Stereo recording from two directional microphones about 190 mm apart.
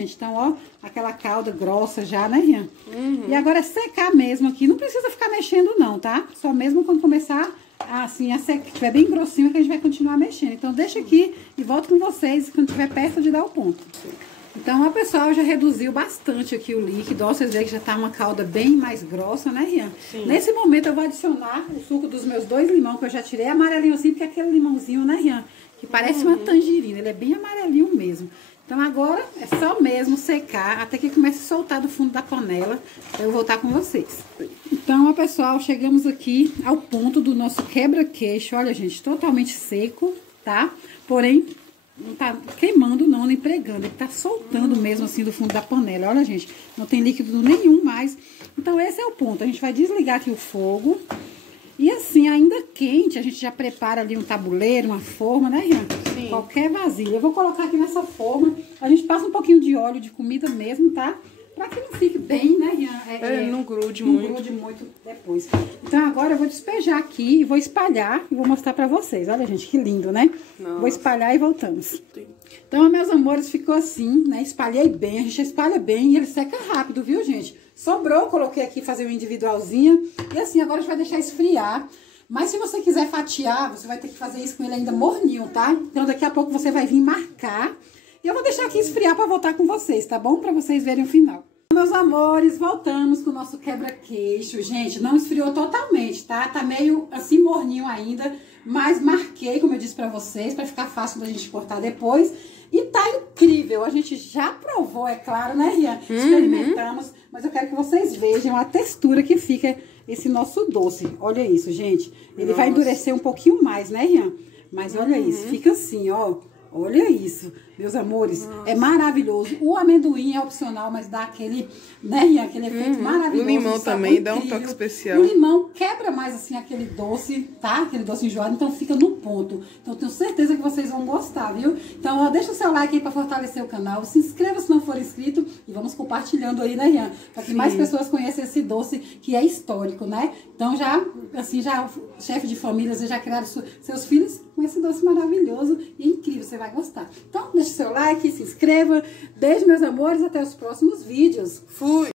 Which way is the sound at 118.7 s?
40° left (ahead or behind).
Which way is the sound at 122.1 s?
5° right (ahead or behind).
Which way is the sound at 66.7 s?
50° left (ahead or behind).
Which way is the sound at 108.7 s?
40° left (ahead or behind).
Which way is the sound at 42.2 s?
45° left (ahead or behind).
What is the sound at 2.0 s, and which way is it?
A woman's voice, 40° left (ahead or behind).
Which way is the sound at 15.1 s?
50° left (ahead or behind).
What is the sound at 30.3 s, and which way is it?
Speech, 50° left (ahead or behind).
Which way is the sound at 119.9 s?
5° right (ahead or behind).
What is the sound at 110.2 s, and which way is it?
A woman's voice, 35° left (ahead or behind).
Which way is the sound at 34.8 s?
45° left (ahead or behind).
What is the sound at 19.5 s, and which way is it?
A woman's voice, 45° left (ahead or behind).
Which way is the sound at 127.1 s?
10° right (ahead or behind).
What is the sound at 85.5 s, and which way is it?
Speech, 40° left (ahead or behind).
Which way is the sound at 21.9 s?
40° left (ahead or behind).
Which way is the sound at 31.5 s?
50° left (ahead or behind).